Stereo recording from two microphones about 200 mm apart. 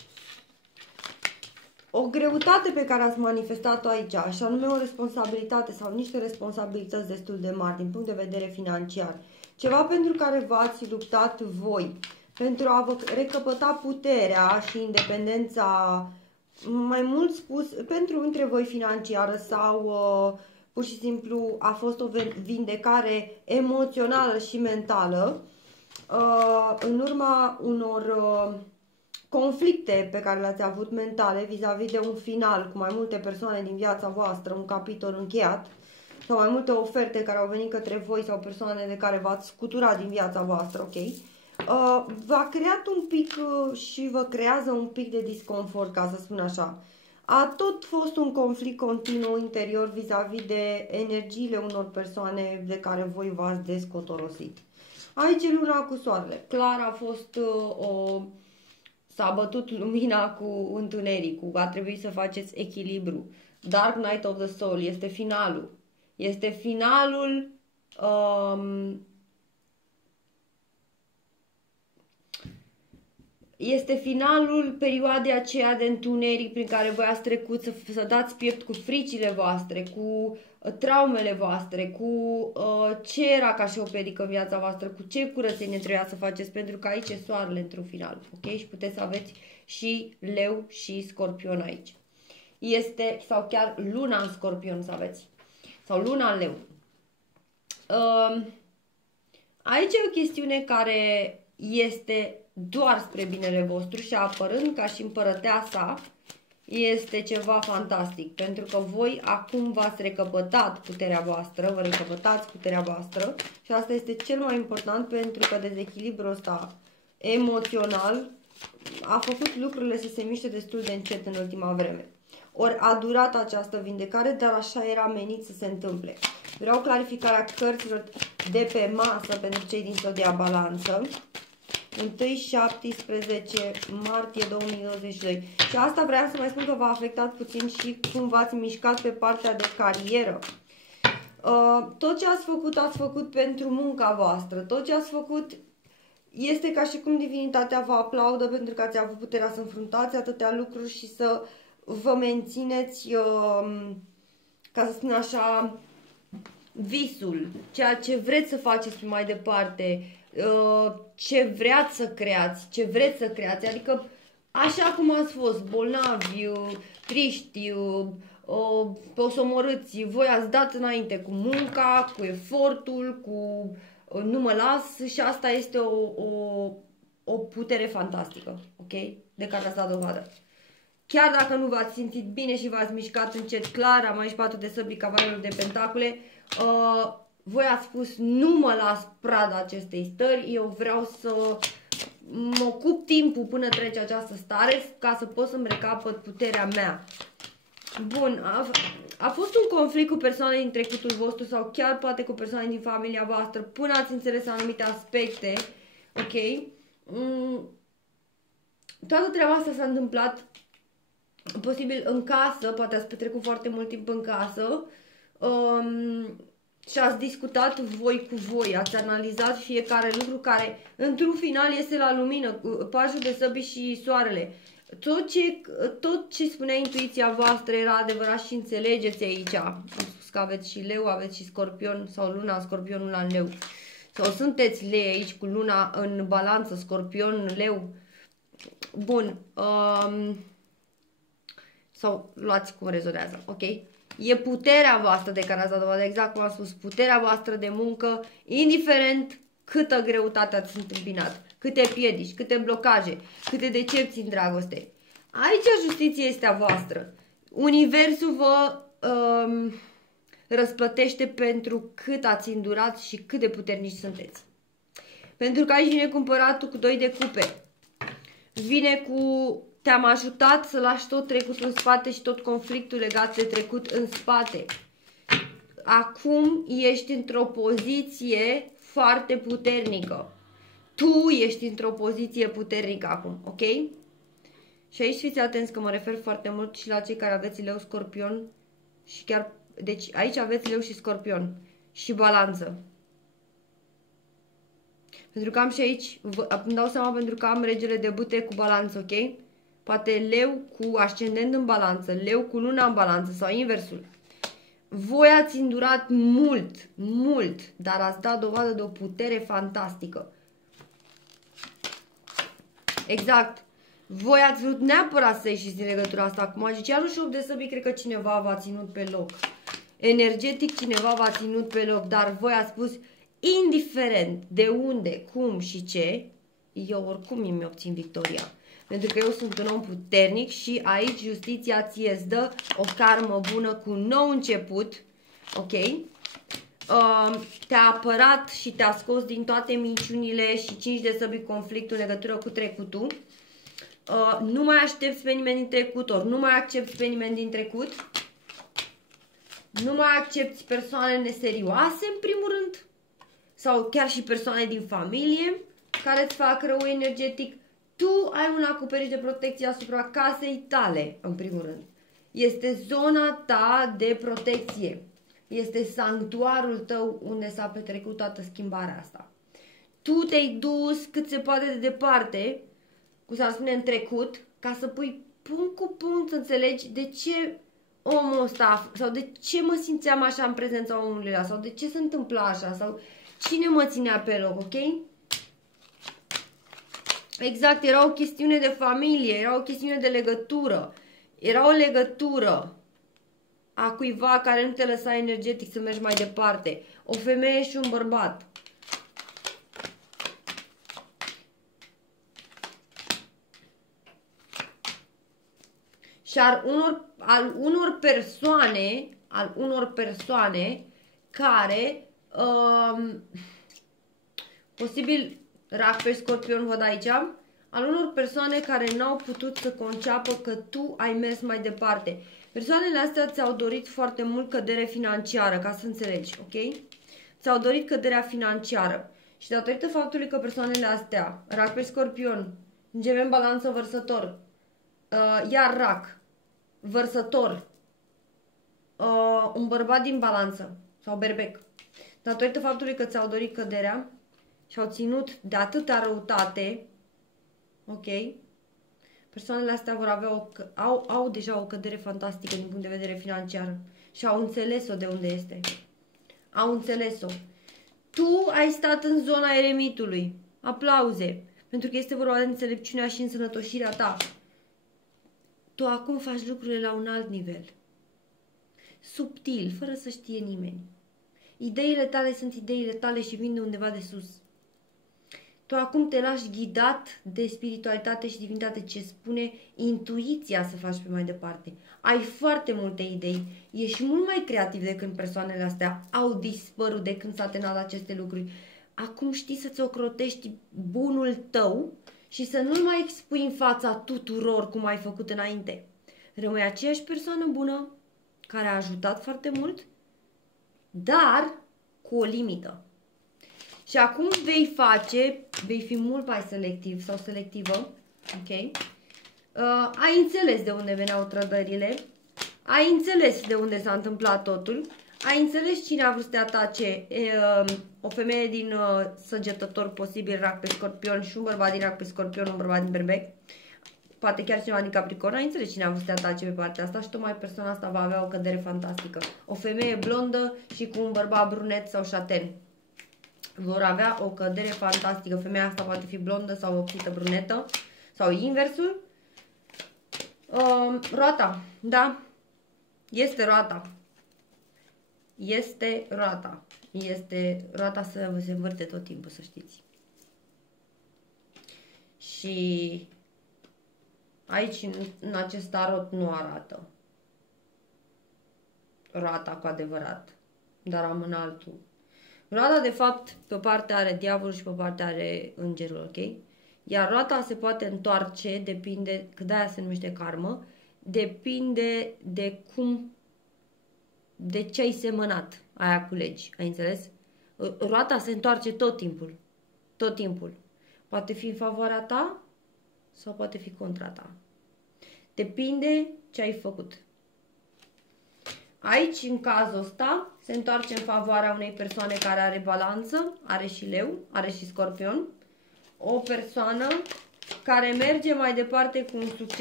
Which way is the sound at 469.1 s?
50° left (ahead or behind).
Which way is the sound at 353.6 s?
50° left (ahead or behind).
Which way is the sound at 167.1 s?
45° left (ahead or behind).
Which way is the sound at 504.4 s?
50° left (ahead or behind).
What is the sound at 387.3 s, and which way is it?
A woman's voice, 50° left (ahead or behind).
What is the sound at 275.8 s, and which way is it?
A woman's voice, 50° left (ahead or behind).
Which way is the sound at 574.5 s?
50° left (ahead or behind).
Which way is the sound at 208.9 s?
50° left (ahead or behind).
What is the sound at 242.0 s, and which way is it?
Speech, 50° left (ahead or behind).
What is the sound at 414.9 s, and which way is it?
Speech, 50° left (ahead or behind).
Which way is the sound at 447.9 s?
55° left (ahead or behind).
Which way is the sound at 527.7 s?
50° left (ahead or behind).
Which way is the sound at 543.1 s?
50° left (ahead or behind).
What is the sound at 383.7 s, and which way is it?
A woman's voice, 50° left (ahead or behind).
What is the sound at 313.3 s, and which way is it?
Speech, 55° left (ahead or behind).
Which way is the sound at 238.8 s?
50° left (ahead or behind).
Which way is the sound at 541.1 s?
50° left (ahead or behind).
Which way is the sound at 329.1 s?
15° left (ahead or behind).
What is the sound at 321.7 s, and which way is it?
Speech, 55° left (ahead or behind).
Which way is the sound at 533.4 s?
50° left (ahead or behind).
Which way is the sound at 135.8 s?
40° left (ahead or behind).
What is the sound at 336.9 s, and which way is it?
Speech, 50° left (ahead or behind).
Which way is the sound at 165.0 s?
45° left (ahead or behind).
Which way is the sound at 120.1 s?
40° left (ahead or behind).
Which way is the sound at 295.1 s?
50° left (ahead or behind).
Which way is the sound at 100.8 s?
45° left (ahead or behind).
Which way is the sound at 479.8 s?
50° left (ahead or behind).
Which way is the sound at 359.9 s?
50° left (ahead or behind).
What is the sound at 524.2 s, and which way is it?
Speech, 50° left (ahead or behind).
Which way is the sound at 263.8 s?
50° left (ahead or behind).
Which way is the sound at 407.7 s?
50° left (ahead or behind).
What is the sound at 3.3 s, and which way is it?
Speech, 40° left (ahead or behind).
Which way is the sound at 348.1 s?
25° left (ahead or behind).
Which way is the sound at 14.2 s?
40° left (ahead or behind).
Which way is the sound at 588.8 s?
50° left (ahead or behind).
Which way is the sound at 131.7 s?
30° left (ahead or behind).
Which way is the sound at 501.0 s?
50° left (ahead or behind).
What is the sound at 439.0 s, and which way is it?
A woman's voice, 50° left (ahead or behind).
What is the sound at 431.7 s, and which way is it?
A woman's voice, 50° left (ahead or behind).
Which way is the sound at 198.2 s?
45° left (ahead or behind).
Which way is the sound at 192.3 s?
50° left (ahead or behind).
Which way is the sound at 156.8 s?
50° left (ahead or behind).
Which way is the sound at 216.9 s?
50° left (ahead or behind).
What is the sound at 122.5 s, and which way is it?
A woman's voice, 35° left (ahead or behind).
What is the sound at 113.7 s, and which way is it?
Speech, 40° left (ahead or behind).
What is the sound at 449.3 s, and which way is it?
A woman's voice, 50° left (ahead or behind).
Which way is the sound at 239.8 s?
45° left (ahead or behind).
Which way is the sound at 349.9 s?
50° left (ahead or behind).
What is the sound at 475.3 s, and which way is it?
A woman's voice, 50° left (ahead or behind).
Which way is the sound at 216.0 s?
50° left (ahead or behind).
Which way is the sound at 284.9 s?
55° left (ahead or behind).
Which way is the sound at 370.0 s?
50° left (ahead or behind).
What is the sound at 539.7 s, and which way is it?
Shuffling cards, 40° left (ahead or behind).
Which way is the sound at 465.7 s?
50° left (ahead or behind).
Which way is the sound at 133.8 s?
30° left (ahead or behind).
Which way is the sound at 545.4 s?
50° left (ahead or behind).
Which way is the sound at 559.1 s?
50° left (ahead or behind).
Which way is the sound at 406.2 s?
45° left (ahead or behind).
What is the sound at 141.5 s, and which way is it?
Speech, 45° left (ahead or behind).